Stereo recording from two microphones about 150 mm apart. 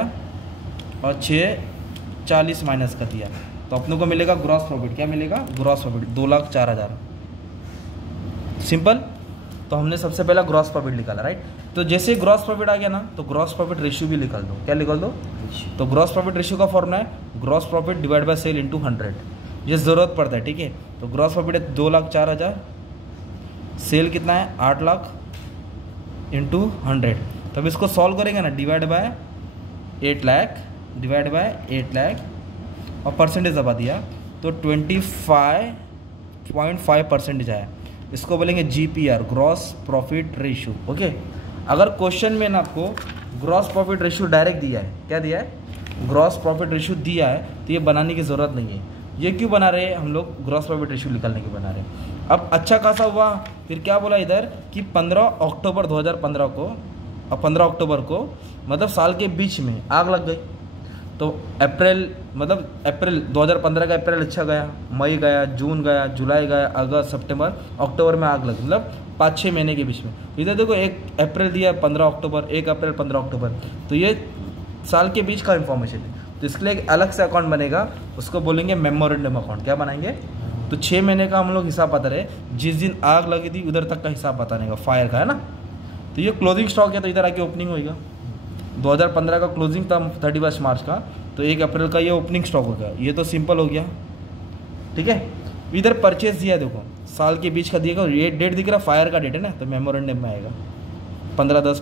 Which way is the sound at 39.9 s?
65° right (ahead or behind).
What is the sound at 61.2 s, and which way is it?
A man's voice, 35° right (ahead or behind).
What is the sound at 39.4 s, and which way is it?
Speech, 90° right.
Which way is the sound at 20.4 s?
50° right (ahead or behind).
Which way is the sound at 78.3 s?
35° right (ahead or behind).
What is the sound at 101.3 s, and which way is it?
A man's voice, 45° right (ahead or behind).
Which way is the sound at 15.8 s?
50° right (ahead or behind).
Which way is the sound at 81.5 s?
30° right (ahead or behind).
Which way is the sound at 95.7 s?
45° right (ahead or behind).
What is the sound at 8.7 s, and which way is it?
A man's voice, 60° right (ahead or behind).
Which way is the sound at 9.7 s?
40° right (ahead or behind).